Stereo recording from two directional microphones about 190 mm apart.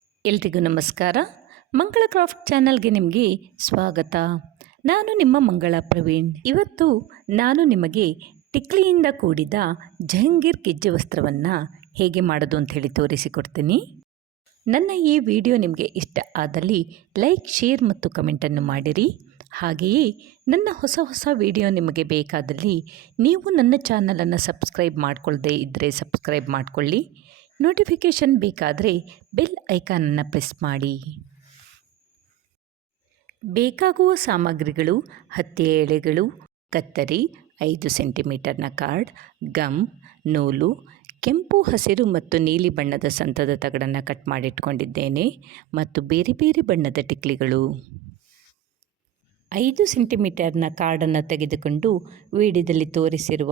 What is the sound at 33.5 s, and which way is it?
Speech, 55° right (ahead or behind).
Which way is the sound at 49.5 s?
45° right (ahead or behind).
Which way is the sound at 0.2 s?
55° right (ahead or behind).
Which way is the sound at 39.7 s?
40° right (ahead or behind).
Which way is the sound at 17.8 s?
45° right (ahead or behind).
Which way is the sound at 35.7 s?
55° right (ahead or behind).